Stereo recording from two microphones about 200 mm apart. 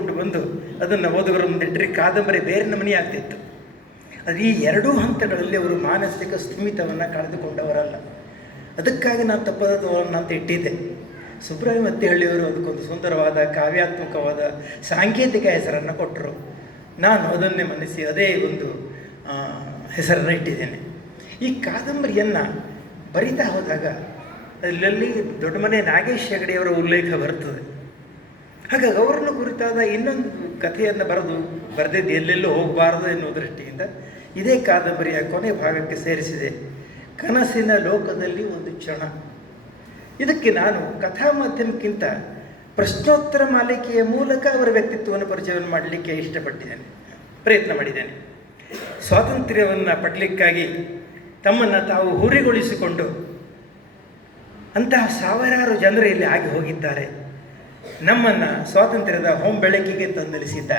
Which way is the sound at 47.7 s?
50° left (ahead or behind).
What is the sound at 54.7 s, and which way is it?
A woman's voice, 45° left (ahead or behind).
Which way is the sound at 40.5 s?
50° left (ahead or behind).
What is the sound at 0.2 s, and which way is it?
A man's voice, 45° left (ahead or behind).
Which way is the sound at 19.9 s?
50° left (ahead or behind).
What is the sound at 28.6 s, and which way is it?
A man's voice, 45° left (ahead or behind).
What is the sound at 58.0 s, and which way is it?
A woman's voice, 50° left (ahead or behind).